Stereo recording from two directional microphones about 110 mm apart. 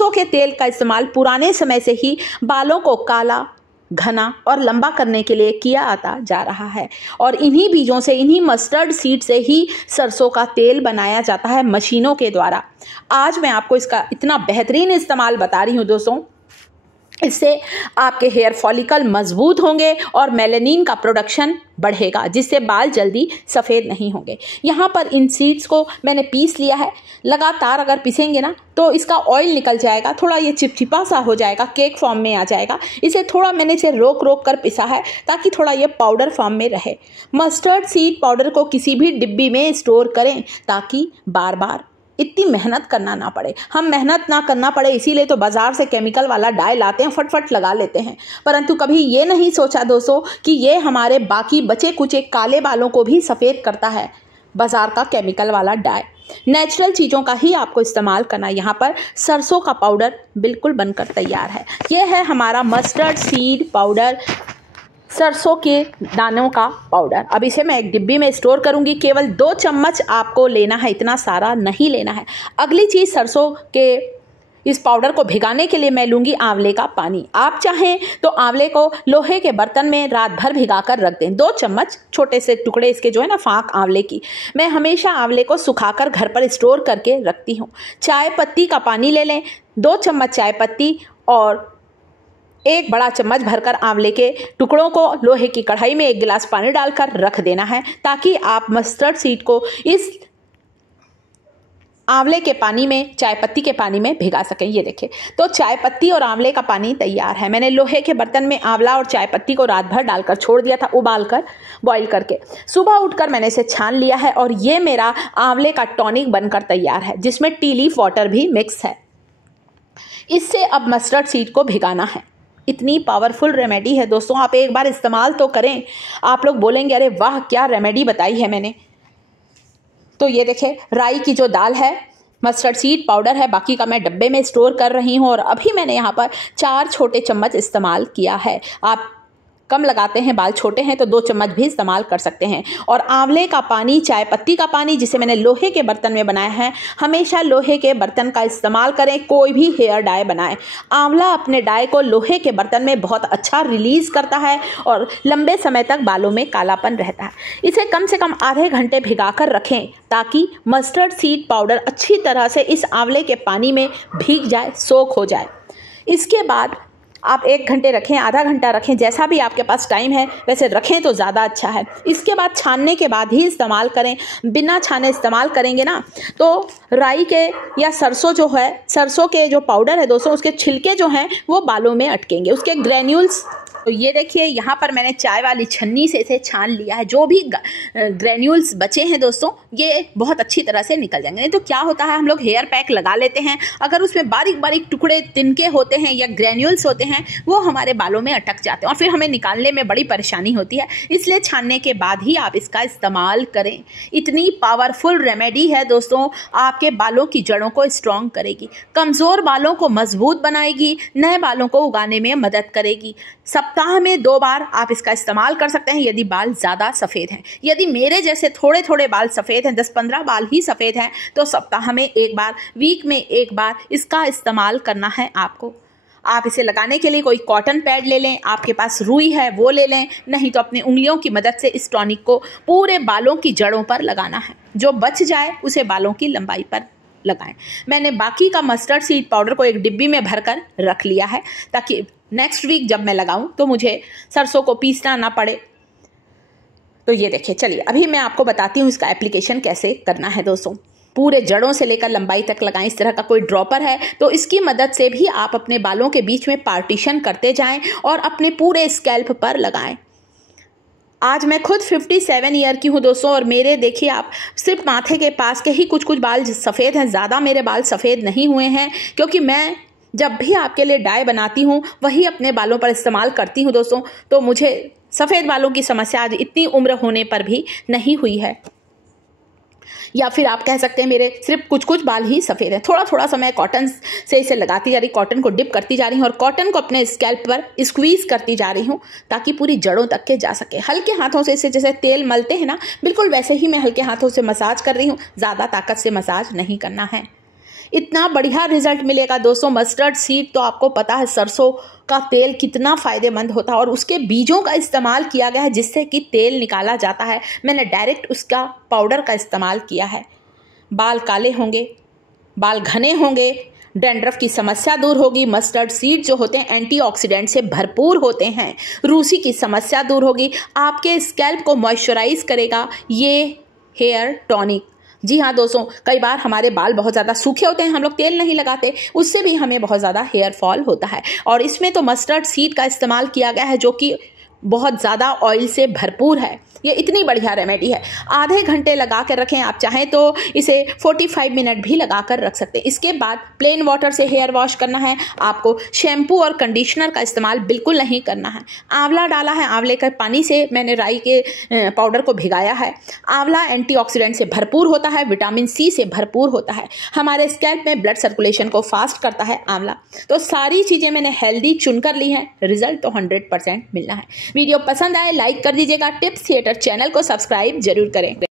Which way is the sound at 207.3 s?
25° right (ahead or behind).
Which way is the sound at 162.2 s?
20° right (ahead or behind).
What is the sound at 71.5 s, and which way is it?
A woman's voice, 30° right (ahead or behind).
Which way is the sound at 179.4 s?
25° right (ahead or behind).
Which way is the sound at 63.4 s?
35° right (ahead or behind).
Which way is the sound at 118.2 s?
35° right (ahead or behind).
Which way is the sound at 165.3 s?
40° right (ahead or behind).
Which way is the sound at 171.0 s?
15° right (ahead or behind).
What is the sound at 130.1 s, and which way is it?
A woman's voice, 40° right (ahead or behind).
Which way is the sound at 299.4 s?
25° right (ahead or behind).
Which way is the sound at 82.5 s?
40° right (ahead or behind).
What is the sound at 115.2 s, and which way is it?
A woman's voice, 30° right (ahead or behind).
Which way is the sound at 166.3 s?
25° right (ahead or behind).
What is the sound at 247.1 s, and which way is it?
A woman's voice, 30° right (ahead or behind).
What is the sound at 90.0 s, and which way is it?
A woman's voice, 30° right (ahead or behind).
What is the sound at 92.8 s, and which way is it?
A woman's voice, 35° right (ahead or behind).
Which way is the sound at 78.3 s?
30° right (ahead or behind).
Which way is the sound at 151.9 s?
15° right (ahead or behind).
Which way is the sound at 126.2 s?
40° right (ahead or behind).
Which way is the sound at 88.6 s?
35° right (ahead or behind).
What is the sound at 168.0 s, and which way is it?
A woman's voice, 20° left (ahead or behind).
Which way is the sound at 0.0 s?
30° right (ahead or behind).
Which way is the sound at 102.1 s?
35° right (ahead or behind).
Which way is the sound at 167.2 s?
40° right (ahead or behind).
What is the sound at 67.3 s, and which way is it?
A woman's voice, 30° right (ahead or behind).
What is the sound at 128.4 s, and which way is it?
A woman's voice, 45° right (ahead or behind).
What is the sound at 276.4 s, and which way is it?
A woman's voice, 25° right (ahead or behind).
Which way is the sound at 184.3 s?
20° right (ahead or behind).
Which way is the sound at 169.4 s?
30° right (ahead or behind).